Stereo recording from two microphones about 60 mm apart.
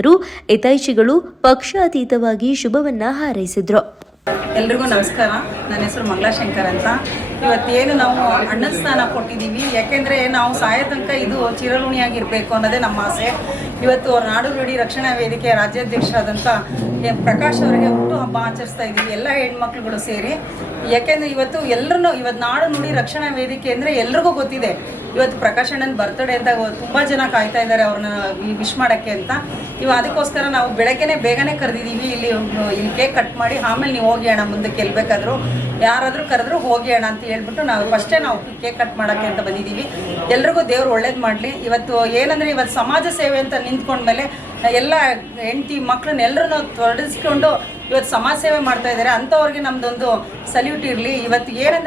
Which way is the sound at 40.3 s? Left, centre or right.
Centre.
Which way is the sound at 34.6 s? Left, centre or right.
Right.